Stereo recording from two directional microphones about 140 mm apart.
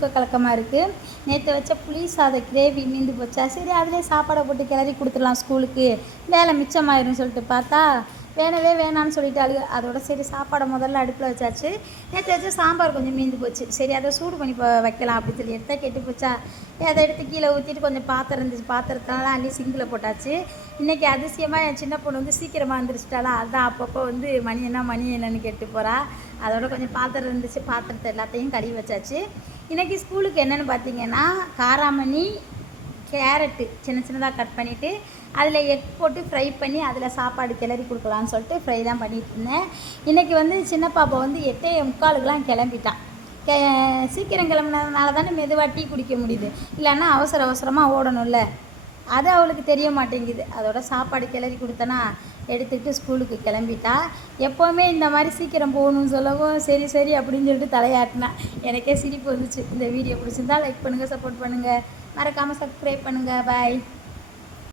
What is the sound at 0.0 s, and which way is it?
A woman's voice, 30° right (ahead or behind).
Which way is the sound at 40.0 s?
35° right (ahead or behind).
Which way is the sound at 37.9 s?
40° right (ahead or behind).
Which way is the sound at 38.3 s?
25° right (ahead or behind).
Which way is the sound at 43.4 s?
30° right (ahead or behind).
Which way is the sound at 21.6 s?
20° right (ahead or behind).